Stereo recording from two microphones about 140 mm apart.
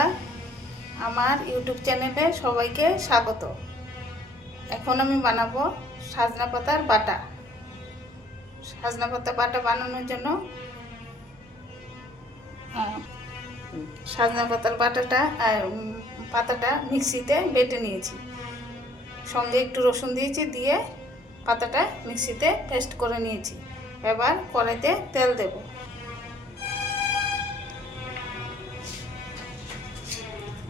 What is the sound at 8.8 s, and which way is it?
A woman's voice, 25° right (ahead or behind).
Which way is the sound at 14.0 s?
40° right (ahead or behind).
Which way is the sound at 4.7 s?
20° right (ahead or behind).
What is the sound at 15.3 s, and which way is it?
A woman's voice, 30° right (ahead or behind).